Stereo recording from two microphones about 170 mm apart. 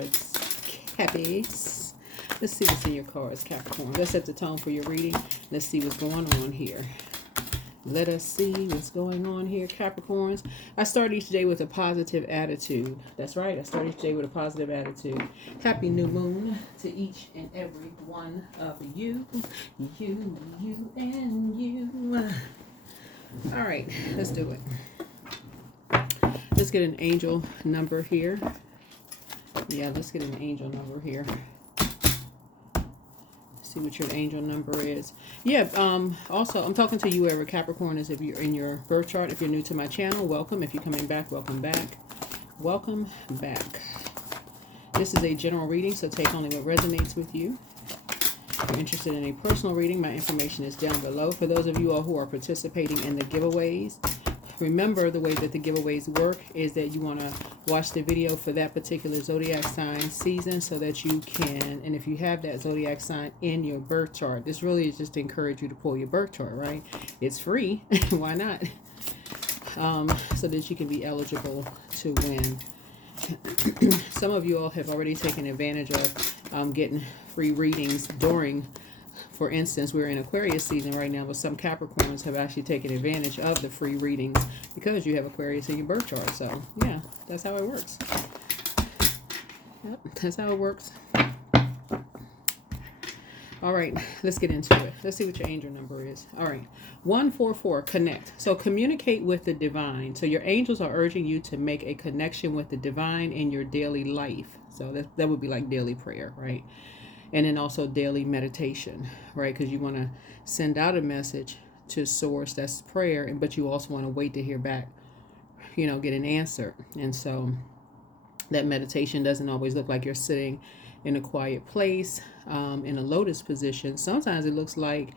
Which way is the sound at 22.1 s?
70° left (ahead or behind).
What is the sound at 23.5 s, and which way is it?
Speech, 65° left (ahead or behind).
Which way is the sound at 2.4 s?
50° left (ahead or behind).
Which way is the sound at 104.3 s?
45° left (ahead or behind).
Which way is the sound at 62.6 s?
50° left (ahead or behind).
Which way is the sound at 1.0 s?
45° left (ahead or behind).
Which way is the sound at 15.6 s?
70° left (ahead or behind).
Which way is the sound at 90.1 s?
60° left (ahead or behind).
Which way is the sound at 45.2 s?
45° left (ahead or behind).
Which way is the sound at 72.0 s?
50° left (ahead or behind).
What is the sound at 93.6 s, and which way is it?
Speech, 55° left (ahead or behind).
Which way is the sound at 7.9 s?
45° left (ahead or behind).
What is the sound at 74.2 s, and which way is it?
Speech, 45° left (ahead or behind).